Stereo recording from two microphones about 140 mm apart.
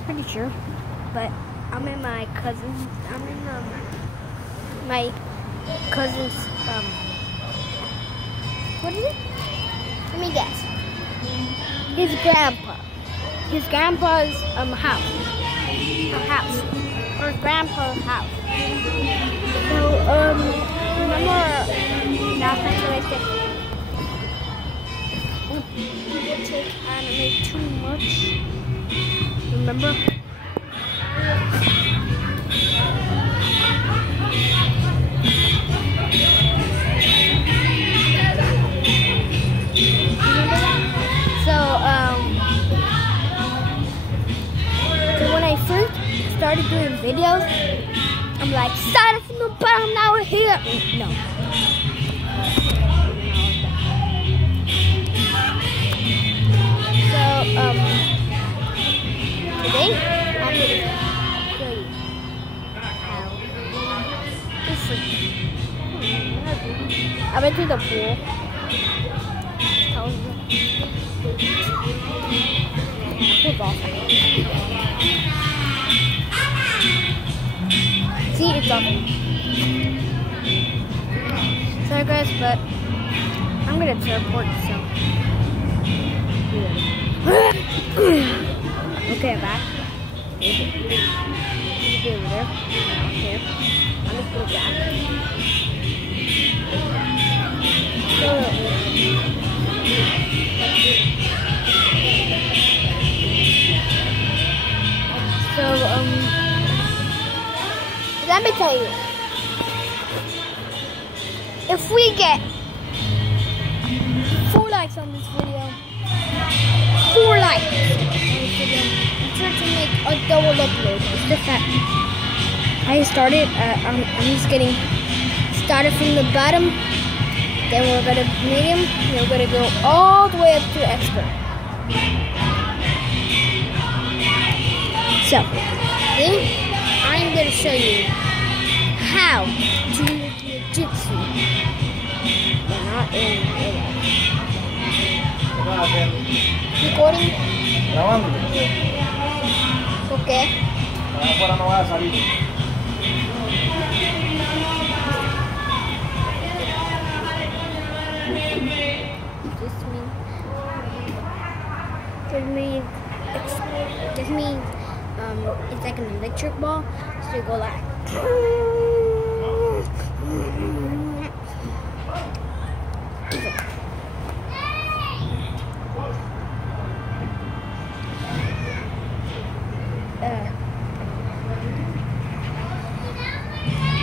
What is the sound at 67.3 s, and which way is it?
Speech, 10° right (ahead or behind).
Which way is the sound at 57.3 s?
5° left (ahead or behind).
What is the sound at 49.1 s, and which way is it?
Speech, 5° left (ahead or behind).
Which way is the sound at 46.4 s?
15° right (ahead or behind).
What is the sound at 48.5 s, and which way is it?
Speech, 5° right (ahead or behind).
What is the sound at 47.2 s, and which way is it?
Speech, 5° right (ahead or behind).